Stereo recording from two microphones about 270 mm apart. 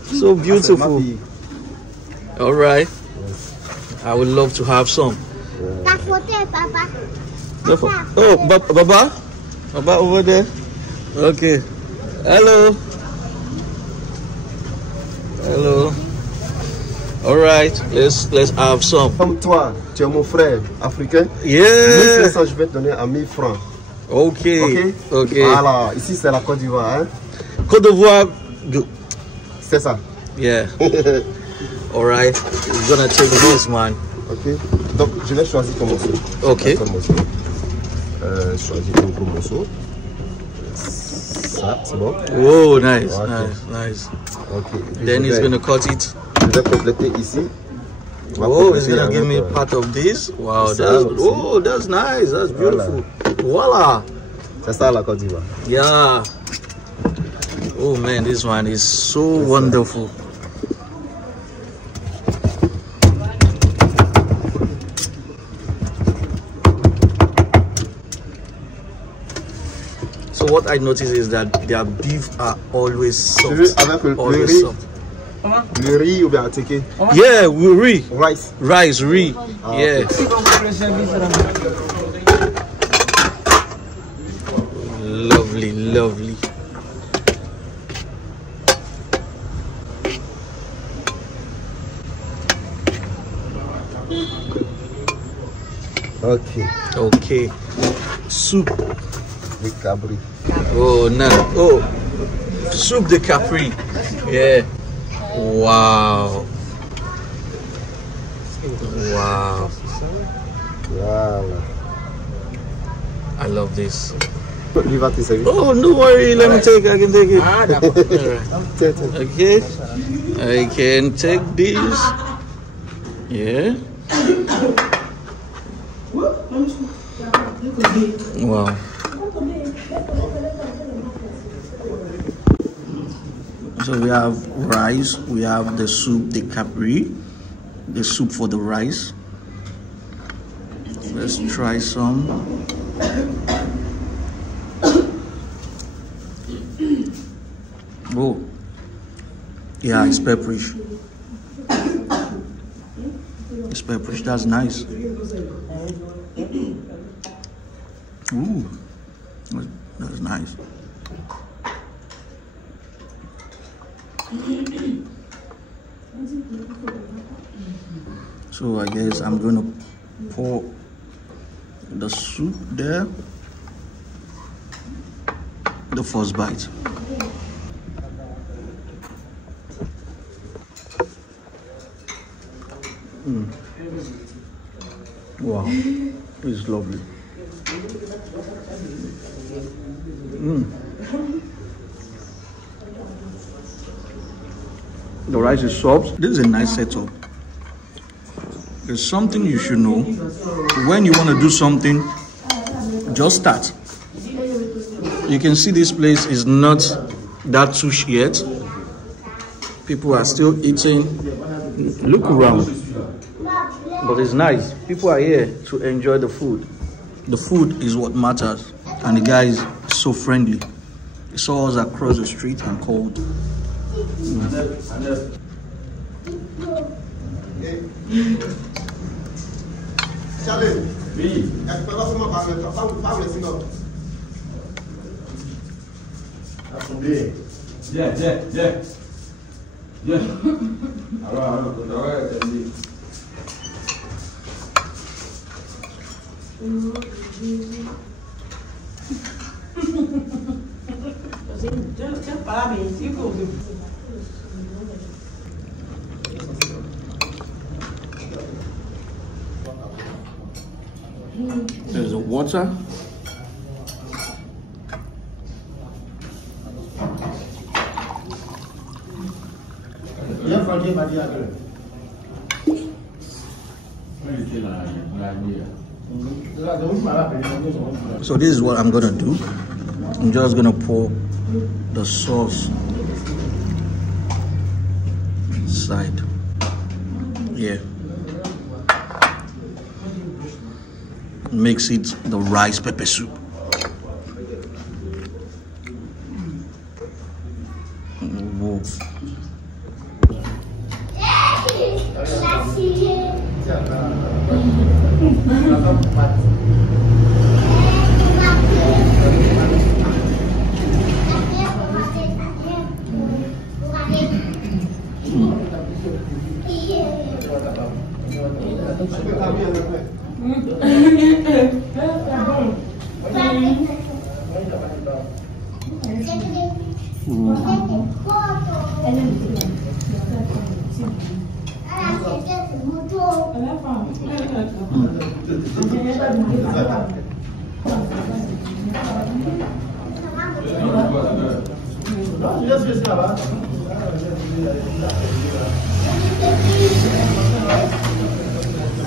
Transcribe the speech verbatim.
So beautiful. All right. I would love to have some. Oh, Baba? Baba over there? Okay. Hello. Hello. All right. Let's let's have some. Comme toi, tu es mon frère africain. Yeah. mille cinq cents, je vais te donner à mille francs. Ok. Ok. Ok. Voilà. Ici, c'est la Côte d'Ivoire. Hein? Côte d'Ivoire. C'est ça. Yeah. All right. We're gonna take this, man. Ok. Donc, je vais choisir ton morceau. Ok. Euh, choisir ton gros morceau. Ça, c'est bon. Oh, nice, okay. nice, nice. Ok. Then he's gonna cut it. Je vais compléter ici. Oh, he's gonna give me euh, part of this. Wow, that's oh, that's nice. That's beautiful. Voila. C'est ça la Côte d'Ivoire. Yeah. Oh man, this one is so wonderful. So what I notice is that their beef are always soft. Always soft. Le riz ou bien ticket? Yeah, riz. Rice. Rice, riz. Ah, yeah. Lovely, lovely. Okay. Okay. Soup de Capri. Oh no. Oh. Soup de Capri. Yeah. Wow. Wow. Wow. I love this. Oh, no worry. Let me take it. I can take it. Right. Okay. I can take this. Yeah. Wow. So we have rice, we have the soup de Capri, the soup for the rice. Let's try some. Oh, yeah, it's pepperish. It's pepperish, that's nice. Ooh, that's nice. So I guess I'm gonna pour the soup there. The first bite. Mm. Wow, it's lovely. Mm. The rice is soft. This is a nice setup. There's something you should know. When you want to do something, just start. You can see this place is not that touch yet. People are still eating. Look around. But it's nice. People are here to enjoy the food. The food is what matters. And the guy is so friendly. He saw us across the street and called. Mm. Yeah, yeah, yeah. Yeah. There's the water. So this is what I'm gonna do. I'm just gonna pour the sauce inside. Yeah. Makes it the rice pepper soup. Whoa.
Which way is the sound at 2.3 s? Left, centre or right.
Centre.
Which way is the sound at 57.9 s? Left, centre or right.
Centre.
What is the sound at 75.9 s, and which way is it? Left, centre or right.
A man's voice, centre.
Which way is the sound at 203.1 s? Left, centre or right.
Centre.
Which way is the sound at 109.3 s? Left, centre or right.
Centre.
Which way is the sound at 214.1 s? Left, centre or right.
Centre.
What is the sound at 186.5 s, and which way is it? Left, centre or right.
A man's voice, centre.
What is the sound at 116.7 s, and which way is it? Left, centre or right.
A man's voice, centre.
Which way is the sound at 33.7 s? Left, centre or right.
Centre.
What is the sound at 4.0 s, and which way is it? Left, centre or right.
Speech, centre.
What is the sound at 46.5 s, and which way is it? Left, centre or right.
Speech, centre.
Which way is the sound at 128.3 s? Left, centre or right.
Centre.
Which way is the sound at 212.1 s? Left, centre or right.
Right.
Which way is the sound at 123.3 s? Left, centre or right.
Centre.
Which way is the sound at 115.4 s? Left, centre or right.
Centre.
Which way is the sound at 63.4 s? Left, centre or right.
Centre.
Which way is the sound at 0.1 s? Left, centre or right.
Centre.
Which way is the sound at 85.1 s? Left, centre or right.
Centre.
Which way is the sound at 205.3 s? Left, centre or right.
Centre.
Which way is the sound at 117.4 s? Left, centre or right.
Right.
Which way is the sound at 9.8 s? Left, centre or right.
Centre.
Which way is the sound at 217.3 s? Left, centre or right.
Centre.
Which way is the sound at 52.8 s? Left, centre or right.
Centre.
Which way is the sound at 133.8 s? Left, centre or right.
Centre.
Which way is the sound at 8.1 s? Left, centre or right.
Right.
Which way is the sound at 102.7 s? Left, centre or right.
Centre.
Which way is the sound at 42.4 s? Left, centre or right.
Centre.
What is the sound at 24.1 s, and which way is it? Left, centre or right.
A man's voice, centre.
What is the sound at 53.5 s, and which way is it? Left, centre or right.
Speech, centre.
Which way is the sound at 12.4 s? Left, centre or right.
Right.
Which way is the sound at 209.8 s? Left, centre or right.
Centre.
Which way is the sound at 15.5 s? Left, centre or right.
Centre.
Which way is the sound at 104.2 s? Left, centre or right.
Centre.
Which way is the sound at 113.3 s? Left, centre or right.
Centre.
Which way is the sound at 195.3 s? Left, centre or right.
Centre.